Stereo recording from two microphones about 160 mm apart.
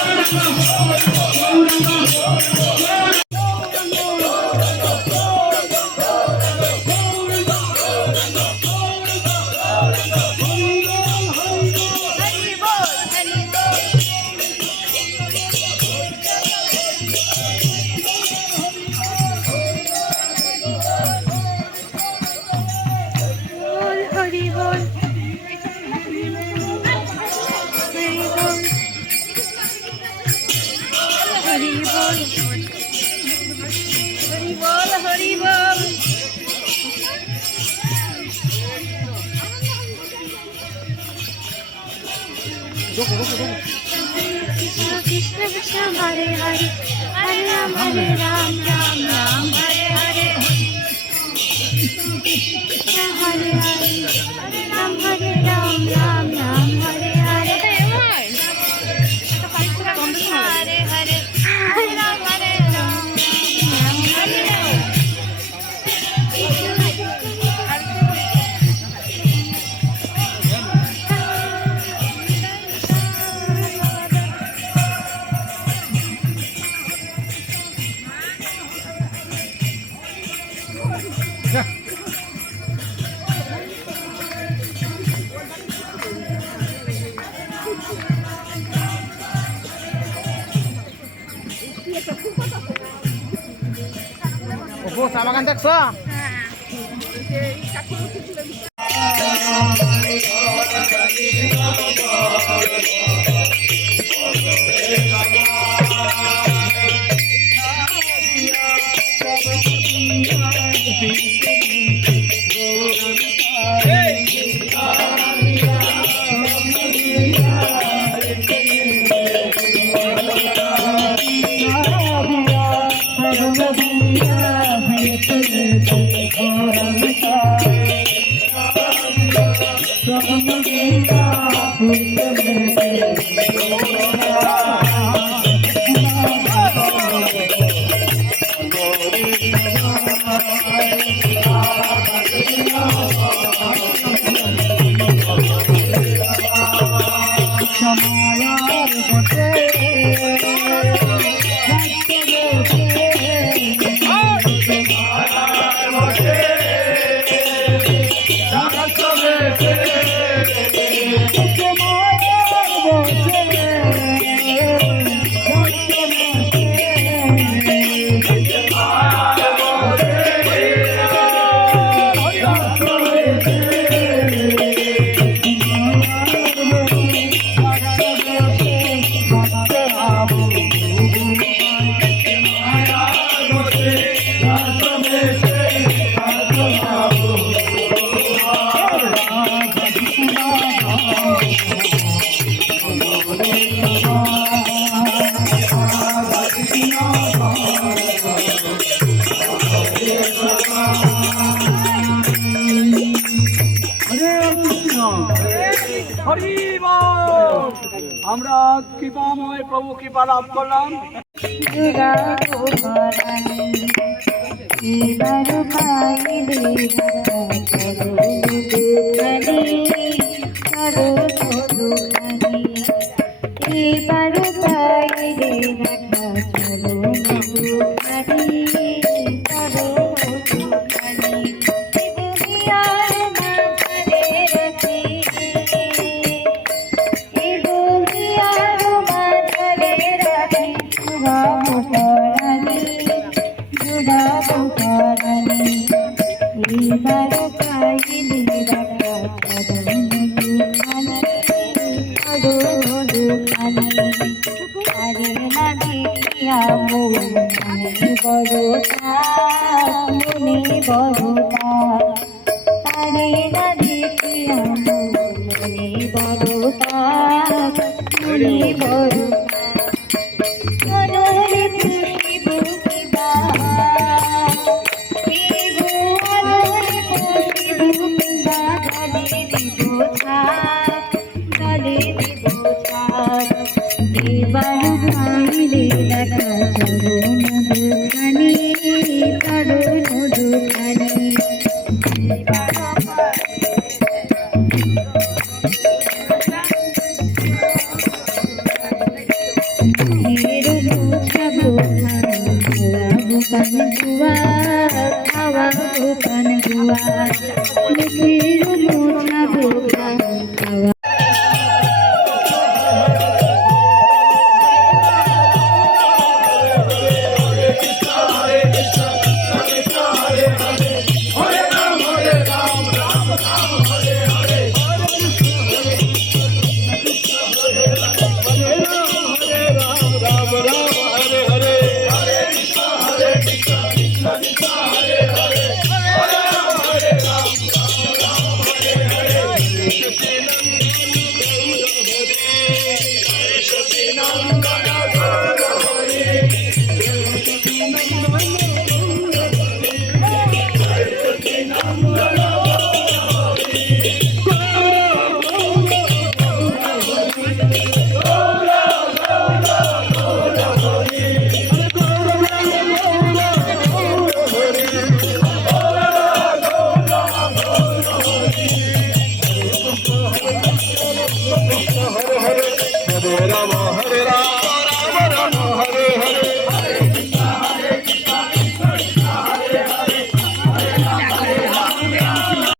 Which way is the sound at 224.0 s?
30° left (ahead or behind).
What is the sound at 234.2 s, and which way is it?
Music, 30° left (ahead or behind).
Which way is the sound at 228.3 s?
35° left (ahead or behind).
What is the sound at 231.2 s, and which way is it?
Music, 25° left (ahead or behind).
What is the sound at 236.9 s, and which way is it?
Music, 35° left (ahead or behind).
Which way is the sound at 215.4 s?
30° left (ahead or behind).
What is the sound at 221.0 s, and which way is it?
Music, 30° left (ahead or behind).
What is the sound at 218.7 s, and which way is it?
Music, 30° left (ahead or behind).